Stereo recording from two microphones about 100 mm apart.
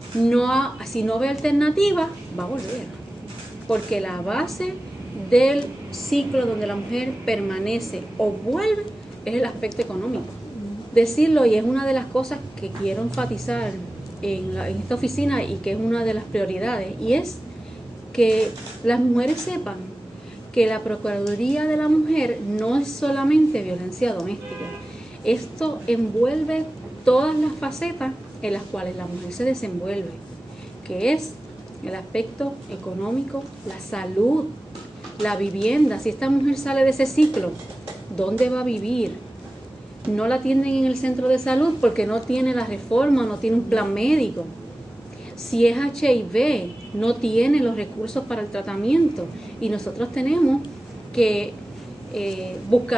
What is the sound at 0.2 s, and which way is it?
A woman's voice, 5° left (ahead or behind).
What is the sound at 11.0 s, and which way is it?
A woman's voice, 5° left (ahead or behind).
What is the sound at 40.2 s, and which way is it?
A woman's voice, 10° left (ahead or behind).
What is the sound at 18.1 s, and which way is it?
A woman's voice, 5° left (ahead or behind).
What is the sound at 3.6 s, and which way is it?
A woman's voice, 5° left (ahead or behind).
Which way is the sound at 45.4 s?
5° left (ahead or behind).